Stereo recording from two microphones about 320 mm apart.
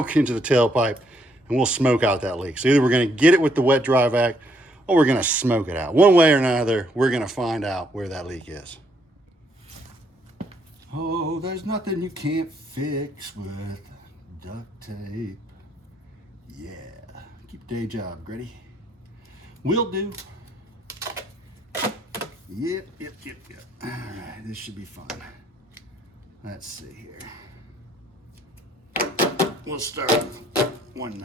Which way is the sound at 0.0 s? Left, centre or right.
Centre.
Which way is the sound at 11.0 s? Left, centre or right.
Right.